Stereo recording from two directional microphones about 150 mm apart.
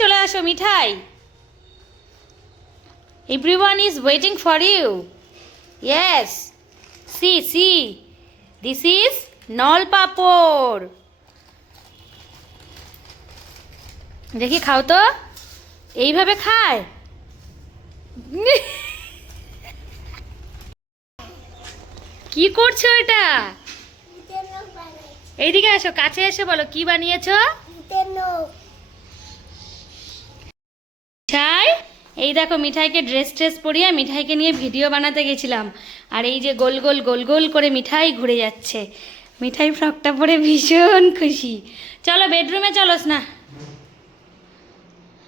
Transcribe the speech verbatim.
চলে আসো মিঠাই। Everyone is waiting for you. Yes. See, see. This is নল পাপড়। দেখি খাও তো, এইভাবে খায়। কি করছো এটা? এইদিকে আসো, কাছে এসে বলো কি বানিয়েছো। মিঠাই, এই দেখো মিঠাইকে ড্রেস ট্রেস পরিয়ে মিঠাইকে নিয়ে ভিডিও বানাতে গেছিলাম, আর এই যে গোল গোল গোল গোল করে মিঠাই ঘুরে যাচ্ছে। মিঠাই ফ্রকটা পরে ভীষণ খুশি। চলো বেডরুমে চলো না।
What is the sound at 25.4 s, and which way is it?
Speech, 5° left (ahead or behind).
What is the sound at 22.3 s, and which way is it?
Speech, 5° left (ahead or behind).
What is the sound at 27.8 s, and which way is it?
A child's voice, 15° left (ahead or behind).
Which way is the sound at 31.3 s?
Centre (ahead or behind).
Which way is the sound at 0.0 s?
10° left (ahead or behind).